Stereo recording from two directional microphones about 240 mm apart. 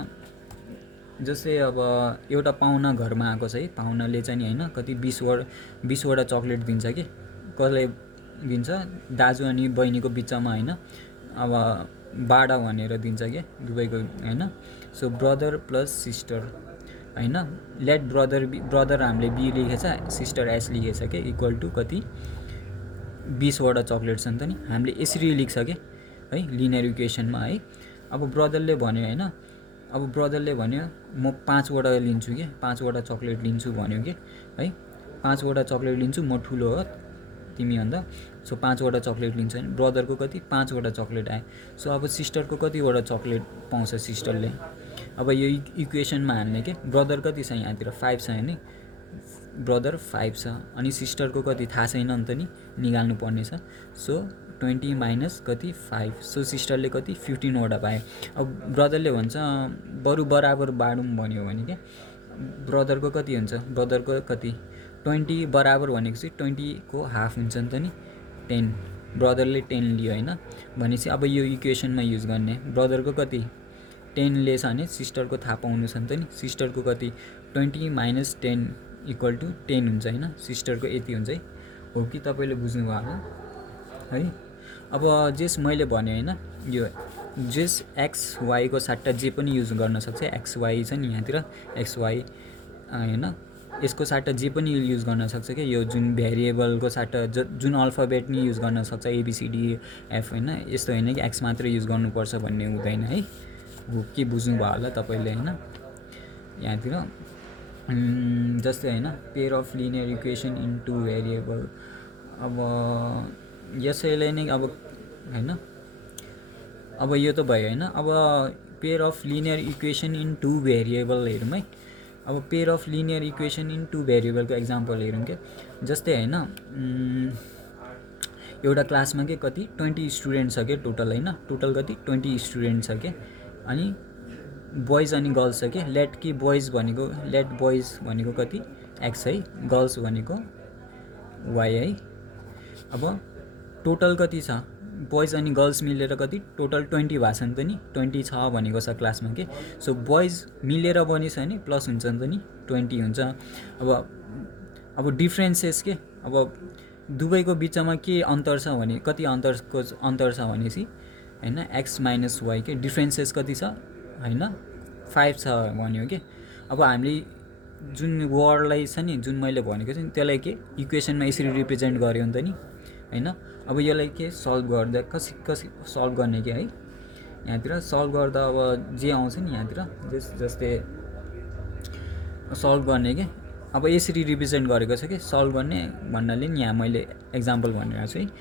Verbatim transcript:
जस्तै अब एउटा पाहुना घरमा आएको छ है, पाहुनाले चाहिँ नि होइन कति बिसवटा बिसवटा चक्लेट दिन्छ कि, कसलाई दिन्छ दाजु अनि बहिनीको बिचमा होइन, अब बाडा भनेर दिन्छ कि दुवैको होइन। सो ब्रदर प्लस सिस्टर होइन, लेट ब्रदर बी, ब्रदर हामीले बी लेखेछ, सिस्टर एस लेखेछ कि, इक्वल टु कति बिसवटा चक्लेट छ नि त नि, हामीले यसरी लेख्छ कि है लिनियर इक्वेसनमा है। अब ब्रदरले भन्यो होइन, अब ब्रदरले भन्यो म पाँचवटा लिन्छु कि, पाँचवटा चक्लेट लिन्छु भन्यो कि है, पाँचवटा चक्लेट लिन्छु म ठुलो हो तिमीभन्दा, सो पाँचवटा चक्लेट लिन्छ भने ब्रदरको कति पाँचवटा चक्लेट आयो। सो अब सिस्टरको कतिवटा चक्लेट पाउँछ सिस्टरले, अब यो इक्वेसनमा हाल्ने के, ब्रदर कति छ यहाँतिर फाइभ छ नि, ब्रदर फाइभ छ, अनि सिस्टरको कति थाहा छैन नि त नि, निकाल्नु पर्ने छ। सो ट्वेन्टी माइनस कति फाइभ, सो सिस्टरले कति फिफ्टिनवटा पायो। अब ब्रदरले भन्छ बरु बराबर बाडौँ भन्यो भने क्या, ब्रदरको कति हुन्छ, ब्रदरको कति ट्वेन्टी बराबर भनेको चाहिँ ट्वेन्टीको हाफ हुन्छ नि त नि, टेन, ब्रदरले टेन लियो होइन भनेपछि अब यो इक्वेसनमा युज गर्ने, ब्रदरको कति टेन लिएछ भने सिस्टरको थाहा पाउनु छ नि त नि, सिस्टरको कति twenty minus ten equal to ten हुन्छ होइन, सिस्टरको यति हुन्छ है। हो कि तपाईँले बुझ्नुभएको है। अब जेस मैले भने होइन, यो जेस एक्स वाईको सट्टा जे पनि युज गर्न सक्छ, एक्स वाई छ नि यहाँतिर एक्स वाई होइन, यसको सट्टा जे पनि युज गर्न सक्छ क्या, यो जुन भेरिएबलको सट्टा ज जुन अल्फाबेट नि युज गर्न सक्छ, एबिसिडी एफ होइन, यस्तो होइन कि एक्स मात्र युज गर्नुपर्छ भन्ने हुँदैन है। हो के बुझ्नुभयो होला तपाईँले होइन। यहाँतिर जस्तै होइन pair of linear equation into variable, अब यसैले नै अब होइन, अब यो त भयो होइन। अब pair of linear equation into variable हेरौँ है। अब pair of linear equation into भेरिएबलको example हेरौँ क्या, जस्तै होइन एउटा क्लासमा के कति ट्वेन्टी स्टुडेन्ट छ क्या टोटल होइन, टोटल कति ट्वेन्टी स्टुडेन्ट छ क्या, अनि बोइज अनि गर्ल्स छ क्या। लेट कि बोइज भनेको लेट बोइज भनेको कति एक्स है, गर्ल्स भनेको वाई है। अब टोटल कति छ, बोइज अनि गर्ल्स मिलेर कति टोटल ट्वेन्टी भएको छ नि त नि, ट्वेन्टी छ भनेको छ क्लासमा के। सो बोइज मिलेर बनिछ भने प्लस हुन्छ नि त नि, ट्वेन्टी हुन्छ। अब अब डिफ्रेन्सेस के, अब दुवैको बिचमा के अन्तर छ भने कति अन्तरको अन्तर छ भनेपछि होइन एक्स माइनस वाई के, डिफ्रेन्सेस कति छ होइन फाइभ छ भन्यो के। अब हामीले जुन वर्डलाई छ नि, जुन मैले भनेको छु त्यसलाई के इक्वेसनमा यसरी रिप्रेजेन्ट गर्यो नि त नि होइन। अब यसलाई के सल्भ गर्दा कसरी कसरी सल्भ गर्ने के है, यहाँतिर सल्भ गर्दा अब जे आउँछ नि यहाँतिर जस जस्तै सल्भ गर्ने के, अब यसरी रिप्रेजेन्ट गरेको छ कि सल्भ गर्ने भन्नाले नि यहाँ मैले एक्जाम्पल भनिरहेको छु है।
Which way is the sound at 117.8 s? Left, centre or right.
Left.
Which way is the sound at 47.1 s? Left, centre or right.
Left.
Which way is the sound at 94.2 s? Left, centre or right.
Left.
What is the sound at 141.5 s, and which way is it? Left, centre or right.
Speech, left.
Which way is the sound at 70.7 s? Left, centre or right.
Left.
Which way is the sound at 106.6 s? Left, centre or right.
Left.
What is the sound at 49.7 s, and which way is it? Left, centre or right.
Speech, left.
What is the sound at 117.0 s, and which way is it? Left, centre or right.
Speech, left.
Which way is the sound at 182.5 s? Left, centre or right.
Left.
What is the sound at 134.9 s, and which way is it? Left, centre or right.
Speech, left.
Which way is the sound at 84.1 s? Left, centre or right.
Left.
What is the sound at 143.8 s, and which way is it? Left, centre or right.
A man's voice, left.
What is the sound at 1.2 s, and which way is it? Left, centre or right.
A man's voice, left.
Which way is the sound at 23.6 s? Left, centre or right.
Left.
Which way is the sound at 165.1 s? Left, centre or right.
Left.